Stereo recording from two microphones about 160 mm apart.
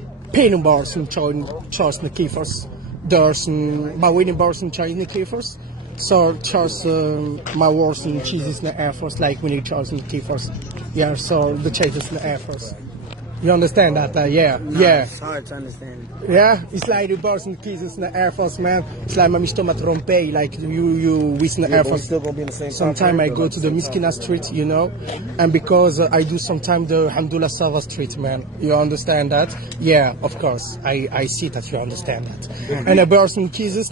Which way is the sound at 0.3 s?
60° right (ahead or behind).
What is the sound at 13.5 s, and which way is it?
Speech, 70° right (ahead or behind).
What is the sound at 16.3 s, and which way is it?
Speech, 65° right (ahead or behind).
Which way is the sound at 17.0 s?
70° right (ahead or behind).